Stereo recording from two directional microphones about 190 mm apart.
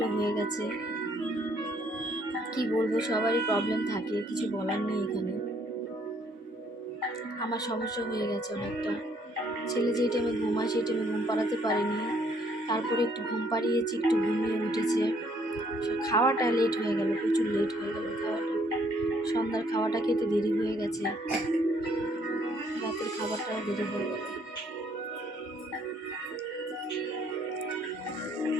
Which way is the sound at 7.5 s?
20° left (ahead or behind).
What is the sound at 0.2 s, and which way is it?
Speech, 20° left (ahead or behind).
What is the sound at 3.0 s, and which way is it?
Speech, 20° left (ahead or behind).